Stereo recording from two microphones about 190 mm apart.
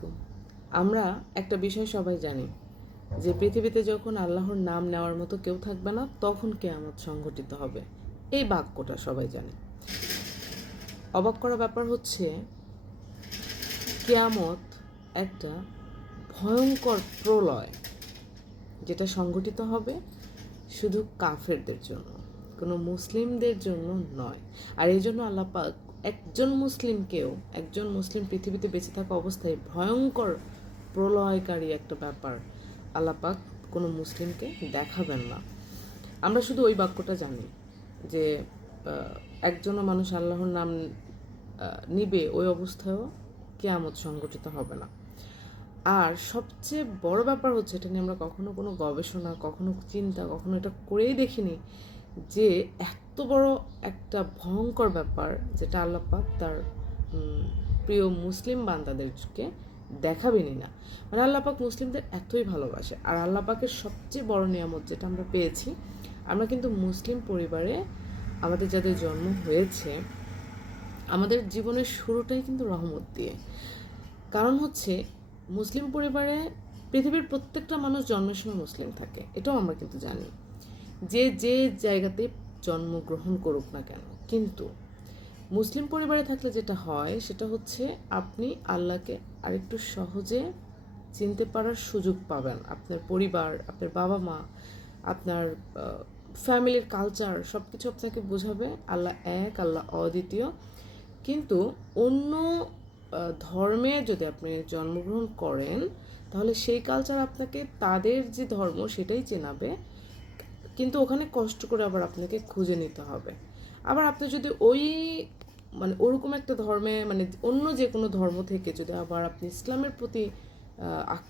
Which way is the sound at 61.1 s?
25° right (ahead or behind).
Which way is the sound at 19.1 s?
25° right (ahead or behind).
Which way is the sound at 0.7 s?
25° right (ahead or behind).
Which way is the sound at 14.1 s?
25° right (ahead or behind).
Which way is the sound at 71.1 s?
25° right (ahead or behind).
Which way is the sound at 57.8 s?
25° right (ahead or behind).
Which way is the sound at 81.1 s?
25° right (ahead or behind).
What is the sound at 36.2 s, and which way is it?
Speech, 25° right (ahead or behind).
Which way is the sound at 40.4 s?
25° right (ahead or behind).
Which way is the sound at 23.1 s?
25° right (ahead or behind).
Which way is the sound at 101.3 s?
25° right (ahead or behind).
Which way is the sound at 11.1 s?
25° right (ahead or behind).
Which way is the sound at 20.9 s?
25° right (ahead or behind).